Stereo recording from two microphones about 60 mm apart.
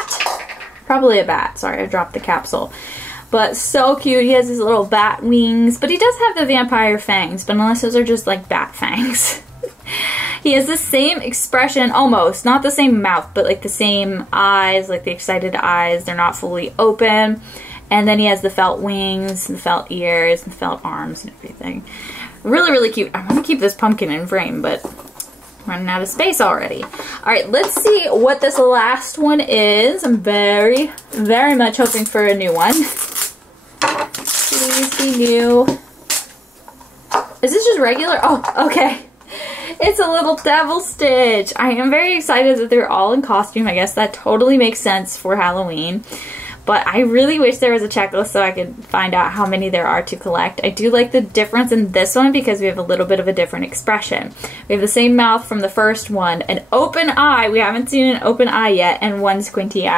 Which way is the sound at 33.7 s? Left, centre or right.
Centre.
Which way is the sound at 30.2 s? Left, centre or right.
Left.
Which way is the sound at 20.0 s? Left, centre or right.
Left.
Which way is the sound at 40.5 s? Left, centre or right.
Left.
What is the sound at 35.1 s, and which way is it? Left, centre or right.
Speech, left.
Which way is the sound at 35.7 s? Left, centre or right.
Centre.